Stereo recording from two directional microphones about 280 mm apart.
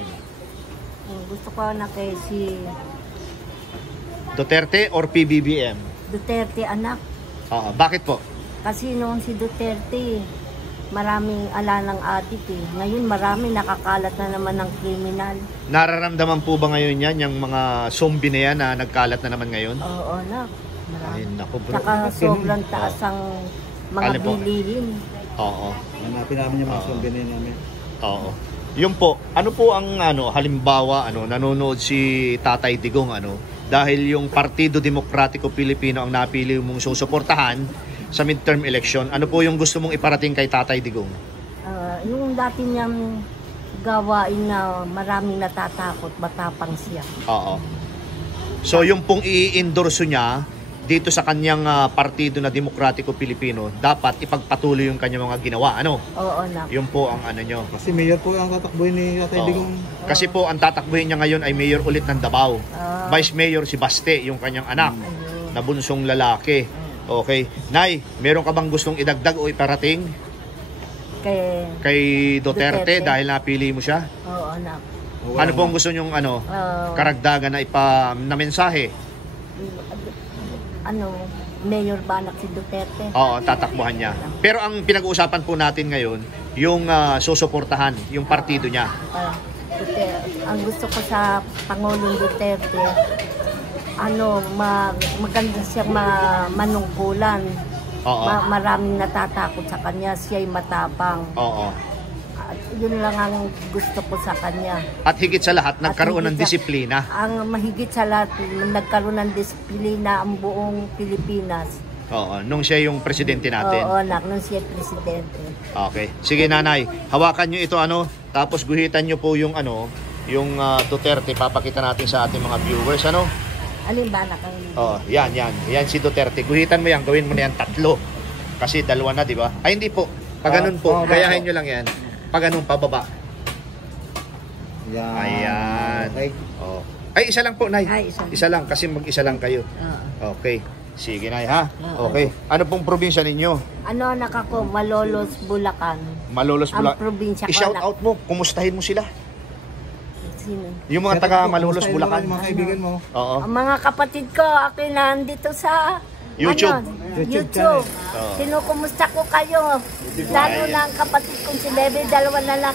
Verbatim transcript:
Gusto ko na kay si Duterte or P B B M? Duterte, anak. Oo, bakit po? Kasi noon si Duterte, maraming alalang adik eh. Ngayon marami nakakalat na naman ng kriminal. Nararamdaman po ba ngayon yan, yung mga zombie na yan na nagkalat na naman ngayon? Oo, anak. Marami. Ay, naku, bro. Saka sobrang taas ang mga bilihin. Oo. Hanapin namin yung mga zombie na yan namin. Oo. Yun po, ano po ang ano, halimbawa, ano, nanonood si Tatay Digong, ano, dahil yung Partido Demokratiko Pilipino ang napili mong susuportahan sa midterm election, ano po yung gusto mong iparating kay Tatay Digong? Uh, yung dati niyang gawain na maraming natatakot, matapang siya. Oo. So yung pong i-endorso niya dito sa kanyang uh, Partido na Demokratiko Pilipino, dapat ipagpatuloy yung kanyang mga ginawa, ano? Oo, na. Yung po ang ano nyo. Kasi mayor po ang tatakbuhin ni Tatay Digong. Kasi po ang tatakbuhin niya ngayon ay mayor ulit ng Davao. Oo. Vice Mayor si Baste, yung kanyang anak, hmm. na bunsong lalaki. Okay. Nay, meron ka bang gustong idagdag o iparating? Kay, kay Duterte, Duterte dahil napili mo siya? Oo, anak. Ano pong gusto nyong ano, uh, karagdagan na ipa na mensahe? Ano, mayor ba anak si Duterte? Oo, tatakbuhan niya. Pero ang pinag-uusapan po natin ngayon, yung uh, susuportahan, yung partido niya. Uh, Duterte, ang gusto ko sa Pangulong Duterte, ano, ma maganda siyang ma manungkulan. Oo. Ma maraming natatakot sa kanya, siya'y matapang. Oo. At yun lang ang gusto ko sa kanya. At higit sa lahat, nagkaroon ng disiplina. Ang mahigit sa lahat, nagkaroon ng disiplina ang buong Pilipinas. Oo, nung siya yung presidente natin. Oo, nak, nung siya presidente. Okay. Sige, nanay, hawakan nyo ito, ano, tapos guhitan nyo po yung, ano, yung uh, Duterte, papakita natin sa ating mga viewers, ano. Alin ba, nak? Oh, yan, yan. Yan si Duterte. Guhitan mo yan, gawin mo na yan tatlo. Kasi dalawa na, di ba? Ay, hindi po. Pag ganun po, gayahin nyo lang yan. Pag ganun, pababa. Yan. Ayan. Okay. Oh. Ay, isa lang po, Nay. Ay, isa. isa lang, kasi mag-isa lang kayo. Uh. Okay. Sige, Nay, ha? Uh, okay. Ano pong probinsya ninyo? Ano, anak ako, Malolos, Bulacan. Malolos, Bulacan. Ang probinsya ko, I-shout out mo, kumustahin mo sila. Sino? Yung mga taga Malolos, Bulacan. Mga kaibigan mo. Oo. Ang mga kapatid ko, ako nandito sa YouTube. Ano, YouTube. YouTube. Oh. Sinukumusta ko kayo. Lalo na ang kapatid kong si Bebe, dalawa na lang.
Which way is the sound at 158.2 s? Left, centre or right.
Centre.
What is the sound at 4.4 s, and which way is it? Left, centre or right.
A man's voice, centre.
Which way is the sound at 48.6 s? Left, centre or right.
Centre.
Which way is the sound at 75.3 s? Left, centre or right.
Centre.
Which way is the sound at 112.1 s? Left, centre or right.
Centre.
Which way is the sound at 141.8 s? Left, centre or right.
Right.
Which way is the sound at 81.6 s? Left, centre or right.
Centre.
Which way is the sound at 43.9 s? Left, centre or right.
Centre.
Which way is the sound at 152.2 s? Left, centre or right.
Left.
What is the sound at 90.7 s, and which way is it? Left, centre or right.
A man's voice, centre.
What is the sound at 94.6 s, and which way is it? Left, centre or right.
Speech, centre.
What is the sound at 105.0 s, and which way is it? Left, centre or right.
A woman's voice, centre.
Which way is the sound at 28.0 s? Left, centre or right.
Centre.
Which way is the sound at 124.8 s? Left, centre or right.
Centre.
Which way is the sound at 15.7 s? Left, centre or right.
Centre.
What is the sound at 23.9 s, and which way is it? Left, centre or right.
Speech, centre.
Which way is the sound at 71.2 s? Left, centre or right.
Centre.